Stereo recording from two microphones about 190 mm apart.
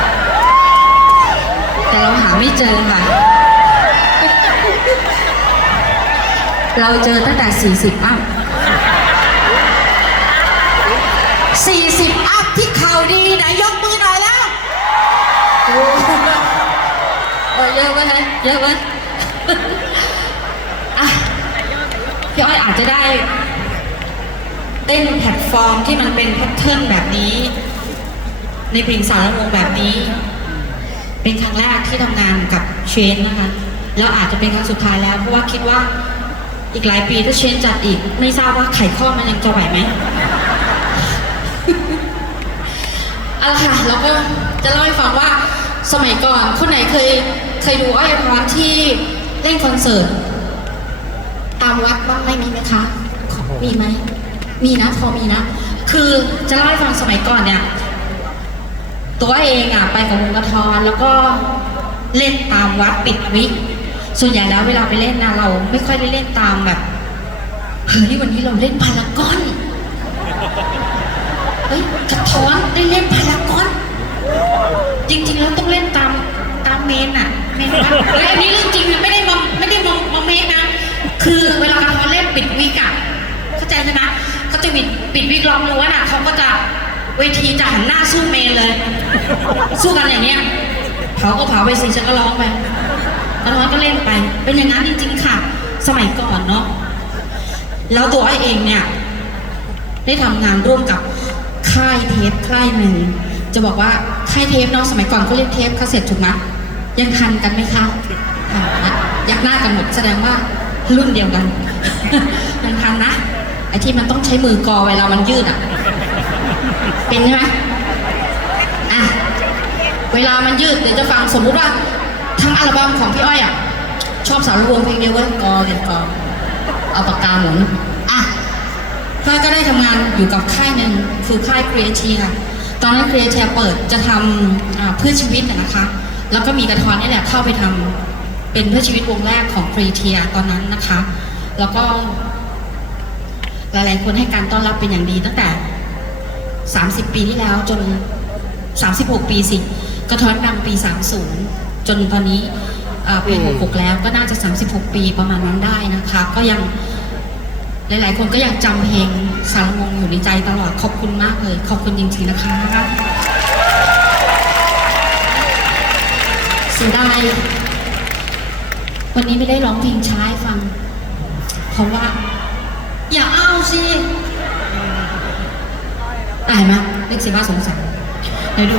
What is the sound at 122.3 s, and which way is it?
A man's voice, 30° left (ahead or behind).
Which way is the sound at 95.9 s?
35° left (ahead or behind).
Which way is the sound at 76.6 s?
35° left (ahead or behind).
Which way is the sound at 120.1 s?
30° left (ahead or behind).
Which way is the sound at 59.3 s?
30° left (ahead or behind).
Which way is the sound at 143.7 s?
30° left (ahead or behind).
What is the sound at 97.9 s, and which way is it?
A woman's voice, 35° left (ahead or behind).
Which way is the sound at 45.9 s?
30° left (ahead or behind).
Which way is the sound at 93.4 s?
35° left (ahead or behind).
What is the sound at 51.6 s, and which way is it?
A woman's voice, 30° left (ahead or behind).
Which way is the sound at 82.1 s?
35° left (ahead or behind).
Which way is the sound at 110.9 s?
35° left (ahead or behind).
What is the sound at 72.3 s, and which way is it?
Music, 30° left (ahead or behind).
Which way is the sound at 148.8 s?
30° left (ahead or behind).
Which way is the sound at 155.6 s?
30° left (ahead or behind).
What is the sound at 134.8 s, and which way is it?
A woman's voice, 30° left (ahead or behind).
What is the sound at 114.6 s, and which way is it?
A woman's voice, 30° left (ahead or behind).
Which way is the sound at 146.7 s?
35° left (ahead or behind).